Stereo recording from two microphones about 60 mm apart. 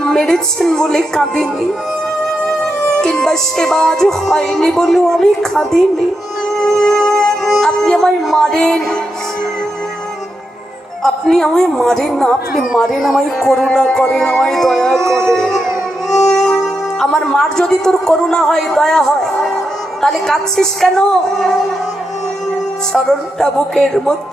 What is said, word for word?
মেরেছেন বলে কাঁদিনি, কিংবা সেবা আজ হয়নি বলেও আমি কাঁদিনি। আপনি আমায় মারেন, আপনি আমায় মারেন না, আপনি মারেন আমায় করুণা করেন, আমায় দয়া করেন। আমার মার যদি তোর করুণা হয়, দয়া হয়, তাহলে কাঁদছিস কেন? শরণটা বুকের মধ্যে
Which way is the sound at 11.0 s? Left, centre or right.
Centre.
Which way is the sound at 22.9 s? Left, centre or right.
Centre.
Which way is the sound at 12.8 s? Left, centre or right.
Centre.